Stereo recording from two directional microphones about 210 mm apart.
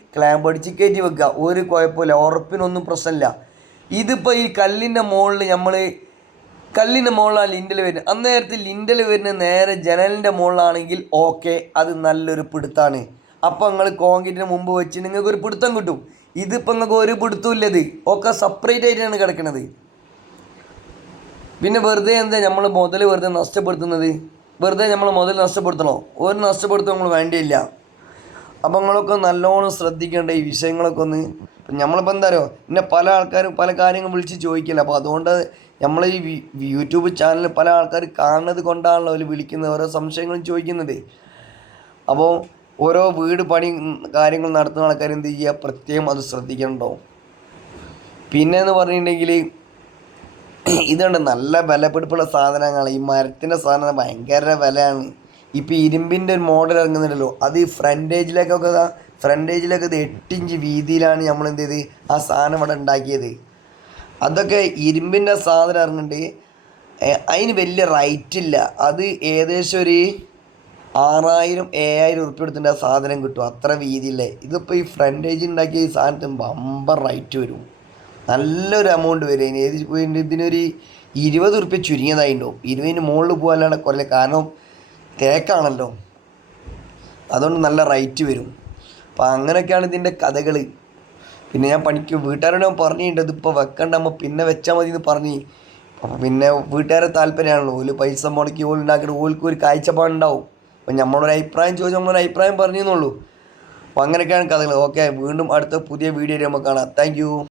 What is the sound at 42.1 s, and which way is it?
Speech, 20° right (ahead or behind).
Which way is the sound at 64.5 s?
20° right (ahead or behind).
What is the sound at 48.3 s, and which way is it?
Speech, 20° right (ahead or behind).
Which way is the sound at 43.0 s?
20° right (ahead or behind).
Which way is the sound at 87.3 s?
20° right (ahead or behind).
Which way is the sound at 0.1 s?
20° right (ahead or behind).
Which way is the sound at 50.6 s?
10° right (ahead or behind).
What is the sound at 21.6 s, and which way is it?
A man's voice, 20° right (ahead or behind).